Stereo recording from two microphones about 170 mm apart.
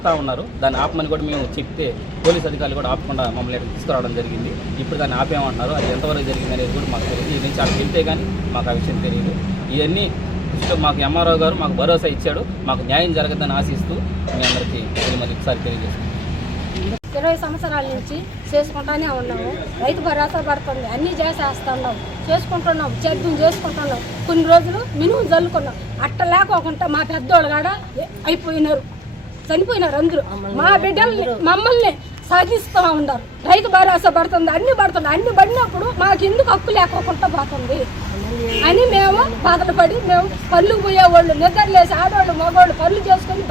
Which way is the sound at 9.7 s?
20° right (ahead or behind).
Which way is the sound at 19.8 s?
30° right (ahead or behind).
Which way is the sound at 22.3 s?
30° right (ahead or behind).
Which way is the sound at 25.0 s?
30° right (ahead or behind).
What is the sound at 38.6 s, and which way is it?
A woman's voice, 30° right (ahead or behind).